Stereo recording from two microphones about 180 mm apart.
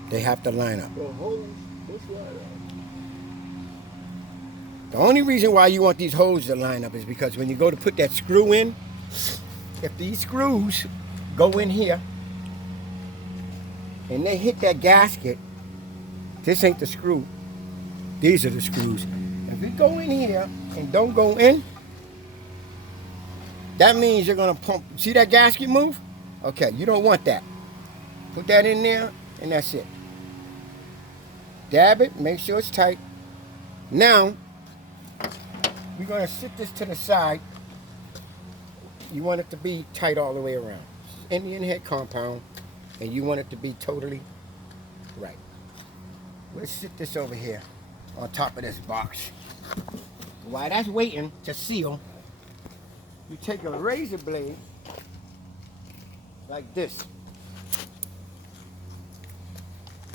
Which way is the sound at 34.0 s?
65° right (ahead or behind).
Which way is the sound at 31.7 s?
65° right (ahead or behind).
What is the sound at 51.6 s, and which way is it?
Speech, 30° right (ahead or behind).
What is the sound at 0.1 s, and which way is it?
Speech, 65° right (ahead or behind).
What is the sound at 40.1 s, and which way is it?
Speech, 20° right (ahead or behind).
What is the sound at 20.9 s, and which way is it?
Speech, 55° right (ahead or behind).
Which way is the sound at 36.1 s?
15° right (ahead or behind).